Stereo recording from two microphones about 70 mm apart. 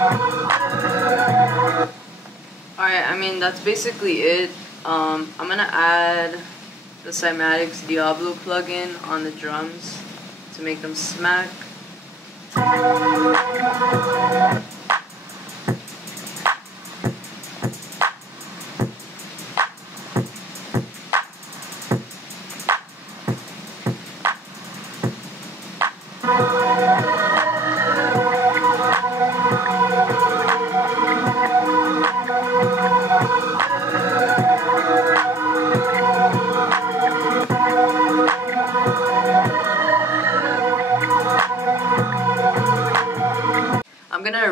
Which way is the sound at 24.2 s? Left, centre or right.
Right.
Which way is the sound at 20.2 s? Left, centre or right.
Right.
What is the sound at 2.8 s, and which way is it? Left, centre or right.
Speech, centre.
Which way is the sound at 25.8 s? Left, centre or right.
Right.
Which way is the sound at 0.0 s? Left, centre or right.
Right.